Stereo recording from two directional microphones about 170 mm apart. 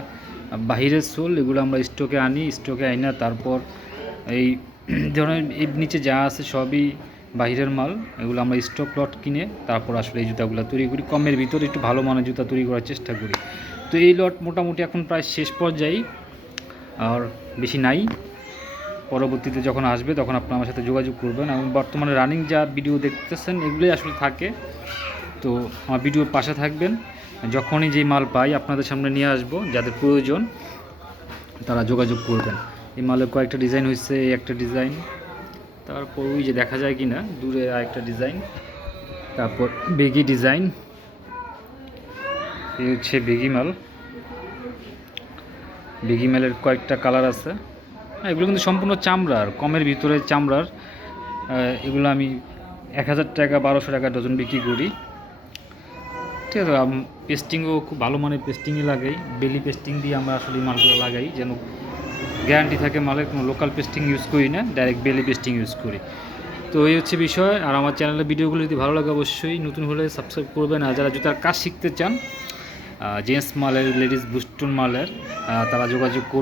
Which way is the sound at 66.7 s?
Centre (ahead or behind).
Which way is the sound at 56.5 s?
5° right (ahead or behind).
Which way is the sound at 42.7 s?
5° right (ahead or behind).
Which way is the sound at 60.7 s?
Centre (ahead or behind).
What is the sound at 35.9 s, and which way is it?
Speech, centre (ahead or behind).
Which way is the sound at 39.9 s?
20° right (ahead or behind).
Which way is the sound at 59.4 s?
15° left (ahead or behind).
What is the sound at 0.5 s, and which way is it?
Speech, 5° right (ahead or behind).